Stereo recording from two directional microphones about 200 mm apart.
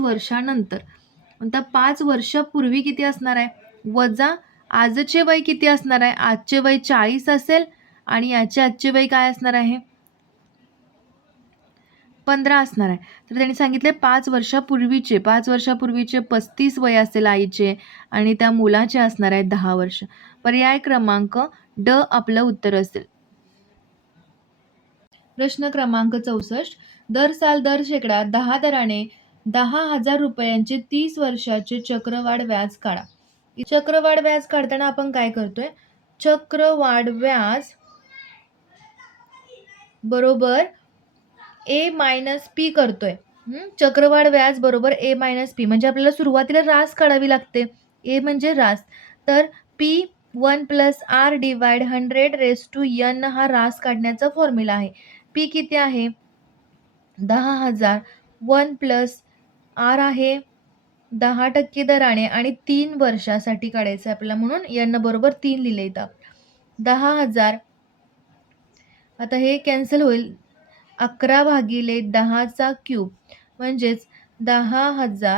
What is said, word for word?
वर्षानंतर. आता पाच वर्षापूर्वी किती असणार आहे, वजा आजचे वय किती असणार आहे, आजचे वय चाळीस असेल आणि याचे आजचे वय काय असणार आहे, पंधरा असणार आहे. तर त्यांनी सांगितले पाच वर्षापूर्वीचे पाच वर्षापूर्वीचे पस्तीस वय असेल आईचे आणि त्या मुलाचे असणार आहे दहा वर्ष. पर्याय क्रमांक ड आपलं उत्तर असेल. प्रश्न क्रमांक चौसष्ट. दर साल दर शेकडा दहा दराने दहा हजार रुपयांचे तीस वर्षाचे चक्रवाढ व्याज काढा. चक्रवाढ व्याज काढताना आपण काय करतोय, चक्रवाढ व्याज बरोबर ए मायनस पी करतोय. चक्रवाढ व्याज बरोबर ए मायनस पी म्हणजे आपल्याला सुरुवातीला रास काढावी लागते. ए म्हणजे रास, तर P one plus R divide hundred raise to N हा रास काढण्याचा फॉर्म्युला आहे. पी किती आहे, दहा हजार, वन प्लस आर आहे दहा टक्के दराने आणि तीन वर्षासाठी काढायचं आहे आपल्याला, म्हणून एन बरोबर तीन लिहिले इथं. दहा हजार, आता हे कॅन्सल होईल, अकरा भागिले दहाचा क्यूब म्हणजेच दहा हजार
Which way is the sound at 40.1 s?
40° right (ahead or behind).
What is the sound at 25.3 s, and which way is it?
Speech, 25° right (ahead or behind).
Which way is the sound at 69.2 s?
45° right (ahead or behind).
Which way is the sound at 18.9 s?
60° right (ahead or behind).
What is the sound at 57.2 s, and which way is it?
A woman's voice, 45° right (ahead or behind).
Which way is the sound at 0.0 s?
55° right (ahead or behind).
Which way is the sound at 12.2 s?
55° right (ahead or behind).